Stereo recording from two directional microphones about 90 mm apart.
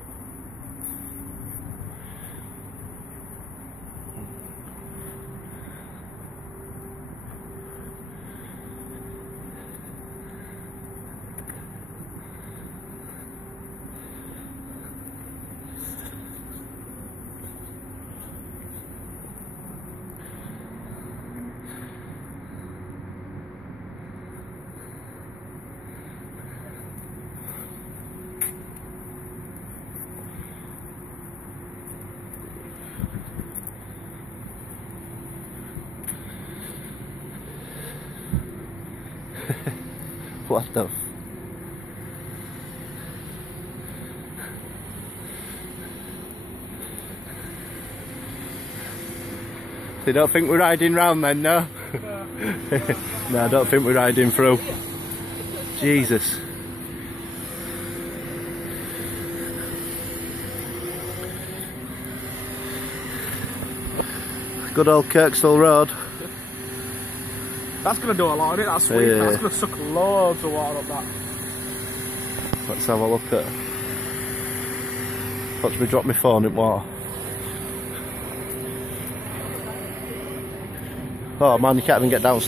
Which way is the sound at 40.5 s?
Centre (ahead or behind).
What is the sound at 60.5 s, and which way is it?
Vehicle, centre (ahead or behind).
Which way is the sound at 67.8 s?
20° left (ahead or behind).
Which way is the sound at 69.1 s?
5° left (ahead or behind).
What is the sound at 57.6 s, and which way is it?
Vehicle, centre (ahead or behind).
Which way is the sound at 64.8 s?
15° left (ahead or behind).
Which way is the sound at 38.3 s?
20° right (ahead or behind).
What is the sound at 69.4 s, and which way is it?
Speech, 20° left (ahead or behind).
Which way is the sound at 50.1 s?
Centre (ahead or behind).